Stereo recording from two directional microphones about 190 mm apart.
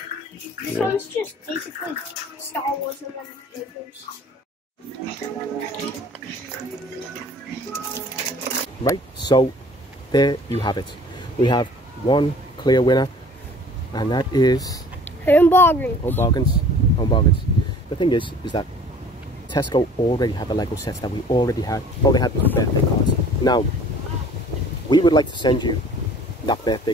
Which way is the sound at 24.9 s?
20° left (ahead or behind).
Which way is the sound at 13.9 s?
25° left (ahead or behind).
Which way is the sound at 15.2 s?
10° left (ahead or behind).